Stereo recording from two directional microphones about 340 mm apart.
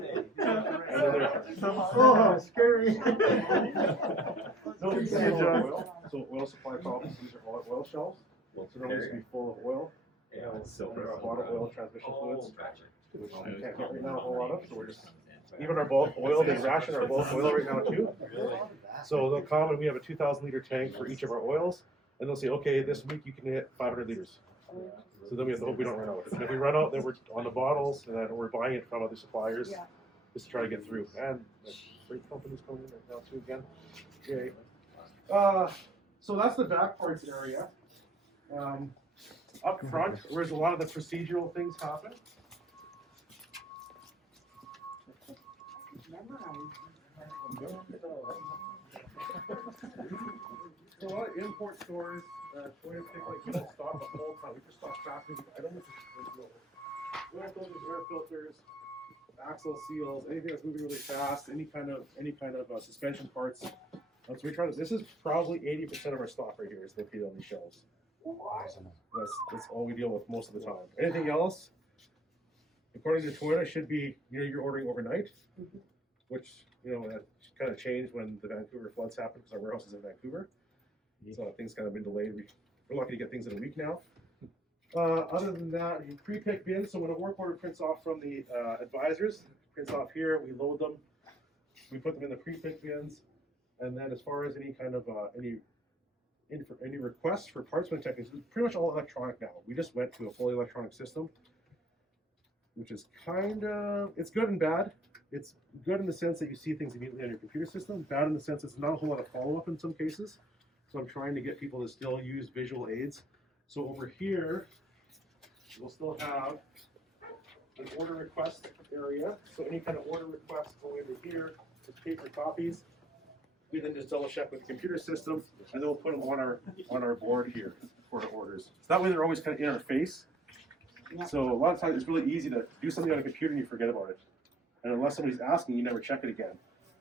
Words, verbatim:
Oh, scary. Don't see oil. So oil supply problems, these are all oil shelves. Well, so they're always be full of oil. Yeah, and silver. A lot of oil transmission fluids, which we can't get right now a whole lot of, so we're just, even our bulk oil, they ration our bulk oil right now too. So they'll come and we have a two thousand liter tank for each of our oils, and they'll say, okay, this week you can hit five hundred liters. So then we have to hope we don't run out. And if we run out, then we're on the bottles, and then we're buying it from other suppliers just to try to get through. And the freight company's coming in right now too again. Okay. Uh, so that's the back parts area. Um, up front, where a lot of the procedural things happen. So a lot of import stores, uh, toilet paper, like people stop the whole time. We just stop fast moving items. Oil filters, air filters, axle seals, anything that's moving really fast, any kind of any kind of uh, suspension parts. Um, so we try to. This is probably eighty percent of our stock right here is located on these shelves. That's that's all we deal with most of the time. Anything else, according to Toyota, should be you know you're ordering overnight, mm-hmm. which you know that kind of changed when the Vancouver floods happened because our warehouse is in Vancouver. Mm-hmm. So things kind of been delayed. We, we're lucky to get things in a week now. Uh, other than that, you pre-pick bins. So when a work order prints off from the uh, advisors, prints off here, we load them. We put them in the pre-pick bins, and then as far as any kind of uh, any In for any requests for parts from the technicians, it's pretty much all electronic now. We just went to a fully electronic system, which is kind of, it's good and bad. It's good in the sense that you see things immediately on your computer system, bad in the sense it's not a whole lot of follow-up in some cases. So I'm trying to get people to still use visual aids. So over here, we'll still have an order request area. So any kind of order requests go into here, just paper copies. We then just double check with the computer system, and then we'll put them on our on our board here for the orders. So that way they're always kind of in our face. So a lot of times it's really easy to do something on a computer and you forget about it. And unless somebody's asking, you never check it again.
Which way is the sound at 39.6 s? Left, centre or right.
Centre.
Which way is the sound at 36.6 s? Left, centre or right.
Centre.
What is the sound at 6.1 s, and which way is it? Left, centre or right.
Speech, centre.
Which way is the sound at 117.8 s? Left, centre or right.
Centre.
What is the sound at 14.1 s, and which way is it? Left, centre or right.
Speech, centre.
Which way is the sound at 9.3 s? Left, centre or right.
Centre.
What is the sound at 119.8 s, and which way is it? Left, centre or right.
Speech, centre.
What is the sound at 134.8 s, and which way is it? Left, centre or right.
Speech, centre.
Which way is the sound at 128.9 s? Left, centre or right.
Centre.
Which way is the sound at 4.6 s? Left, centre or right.
Centre.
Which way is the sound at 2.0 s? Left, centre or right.
Centre.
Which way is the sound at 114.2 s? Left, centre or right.
Centre.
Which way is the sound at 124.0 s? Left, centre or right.
Centre.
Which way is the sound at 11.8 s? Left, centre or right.
Centre.